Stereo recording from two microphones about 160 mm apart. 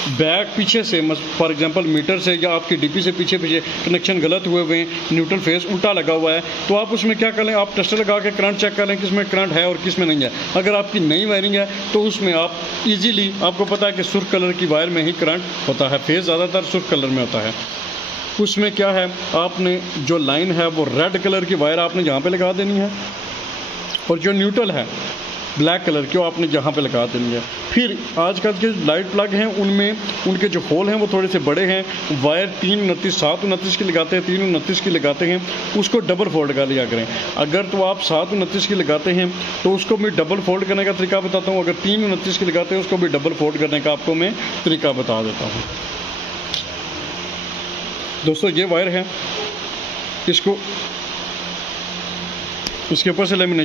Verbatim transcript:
Back पीछे से for example metre से या आपकी डीपी से पीछे पीछे कनेक्शन गलत हुए हुए हैं, न्यूट्रल फेस उल्टा लगा हुआ है, तो आप उसमें क्या कर लें, आप टेस्टर लगा के करंट चेक कर लें किस में करंट है और किस में नहीं है। अगर आपकी नई वायरिंग है तो उसमें आप इजीली, आपको पता है कि सुर्ख कलर की वायर में ही करंट होता है, फेस ज़्यादातर सुर्ख कलर में होता है। उसमें क्या है, आपने जो लाइन है वो रेड कलर की वायर आपने यहाँ पे लगा देनी है और जो न्यूट्रल है ब्लैक कलर की वो आपने जहाँ पे लगा देनी है। फिर आजकल के लाइट प्लग हैं उनमें उनके जो होल हैं वो थोड़े से बड़े हैं, वायर तीन उनतीस सात उनतीस की लगाते हैं, तीन उनतीस की लगाते हैं, उसको डबल फोल्ड कर लिया करें। अगर तो आप सात उनतीस की लगाते हैं तो उसको मैं डबल फोल्ड करने का तरीका बताता हूँ, अगर तीन उनतीस की लगाते हैं उसको भी डबल फोल्ड करने का आपको मैं तरीका बता देता हूँ। दोस्तों ये वायर है, इसको इसके ऊपर से लेमिनेशन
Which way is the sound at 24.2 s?
20° left (ahead or behind).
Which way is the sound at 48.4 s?
25° left (ahead or behind).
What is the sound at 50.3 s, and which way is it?
Speech, 20° left (ahead or behind).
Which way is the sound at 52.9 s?
20° left (ahead or behind).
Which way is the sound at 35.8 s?
20° left (ahead or behind).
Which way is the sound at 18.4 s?
25° left (ahead or behind).